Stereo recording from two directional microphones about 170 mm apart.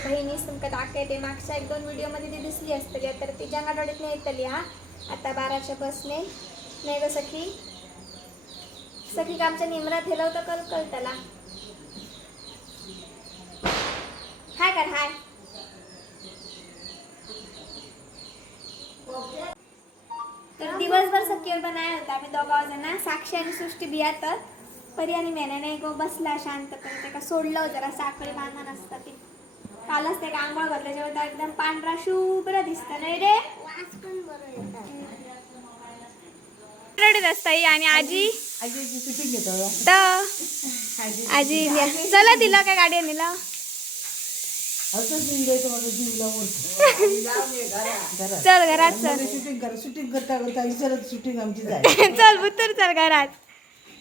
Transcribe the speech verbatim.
बहिणी संकट आके ते मागच्या एक दोन व्हिडिओमध्ये ती दिसली असतली तर ती जंगाडोळीत नाही येतली हा आता बाराच्या बसने नाही ग सखी सखी का आमच्या निमरात हेला होतं कल कल त्याला हाय कर हाय तर दिवसभर सखीवर बनाया होता आम्ही दोघा जण साक्षी आणि सृष्टी बियातात परी आणि मेहनाने गो बसला शांतपणे त्याला सोडलं जरा साखळी बांधून असतात ती कालच त्या आंघोळ घातल्या जेव्हा एकदम पांढरा शुभ्र दिसतं नाही रे रडत असताई आणि आजी आजी चला दिला काय गाडी आणला चल घरात चल चल बुत्तर चल घरात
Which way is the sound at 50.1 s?
25° left (ahead or behind).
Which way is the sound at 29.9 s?
10° left (ahead or behind).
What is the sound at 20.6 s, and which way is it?
A woman's voice, 5° left (ahead or behind).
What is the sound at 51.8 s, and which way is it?
Speech, centre (ahead or behind).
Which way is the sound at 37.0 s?
5° left (ahead or behind).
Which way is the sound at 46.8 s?
5° right (ahead or behind).